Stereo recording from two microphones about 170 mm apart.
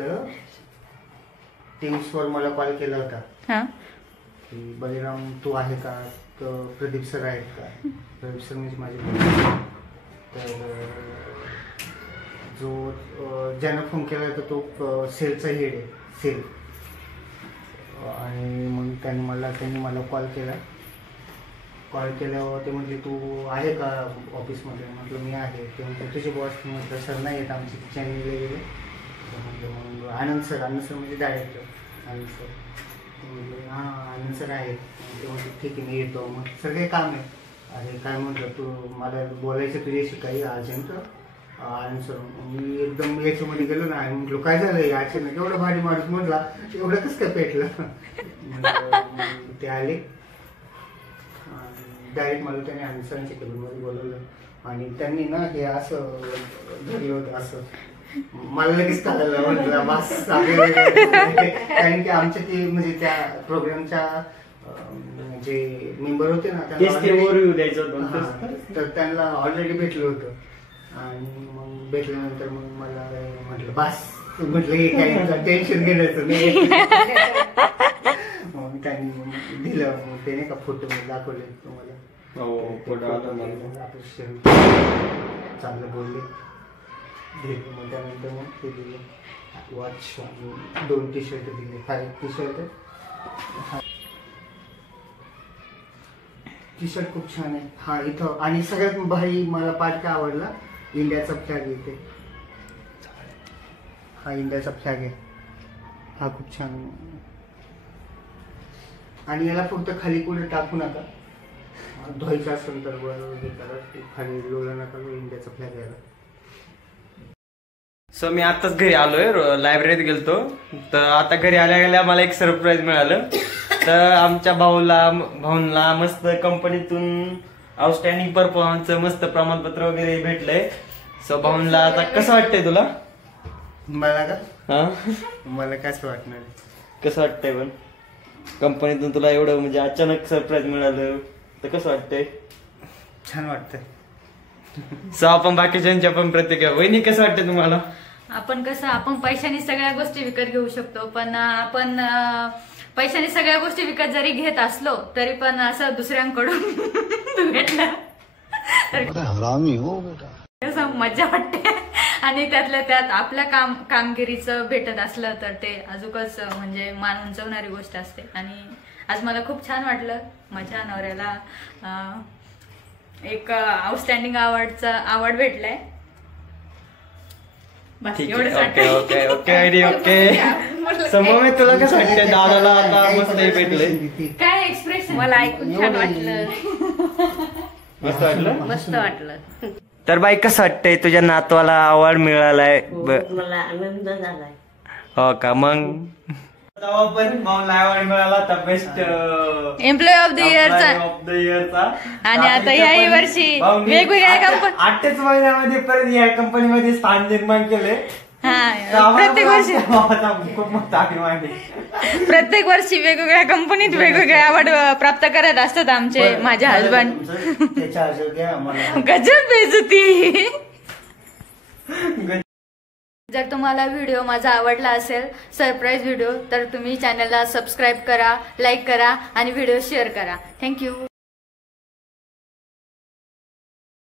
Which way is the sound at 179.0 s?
10° left (ahead or behind).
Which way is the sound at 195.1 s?
10° left (ahead or behind).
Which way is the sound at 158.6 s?
Centre (ahead or behind).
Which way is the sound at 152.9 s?
5° left (ahead or behind).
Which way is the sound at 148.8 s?
Centre (ahead or behind).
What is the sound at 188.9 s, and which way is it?
A woman's voice, 5° left (ahead or behind).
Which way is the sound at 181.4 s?
40° left (ahead or behind).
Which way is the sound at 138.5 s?
35° left (ahead or behind).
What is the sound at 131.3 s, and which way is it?
Speech, 20° left (ahead or behind).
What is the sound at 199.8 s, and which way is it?
A woman's voice, centre (ahead or behind).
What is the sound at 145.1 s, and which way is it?
A man's voice, 10° left (ahead or behind).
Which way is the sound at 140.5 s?
35° left (ahead or behind).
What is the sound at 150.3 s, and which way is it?
Speech, 10° left (ahead or behind).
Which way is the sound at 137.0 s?
40° left (ahead or behind).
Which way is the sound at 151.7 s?
10° right (ahead or behind).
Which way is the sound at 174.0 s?
5° left (ahead or behind).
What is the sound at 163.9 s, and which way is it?
A woman's voice, 5° left (ahead or behind).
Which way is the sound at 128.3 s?
20° left (ahead or behind).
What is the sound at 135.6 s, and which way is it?
Speech, 5° left (ahead or behind).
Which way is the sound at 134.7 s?
35° left (ahead or behind).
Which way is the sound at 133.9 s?
5° left (ahead or behind).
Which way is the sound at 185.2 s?
Centre (ahead or behind).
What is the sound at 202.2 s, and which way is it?
A woman's voice, 5° left (ahead or behind).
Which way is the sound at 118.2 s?
10° left (ahead or behind).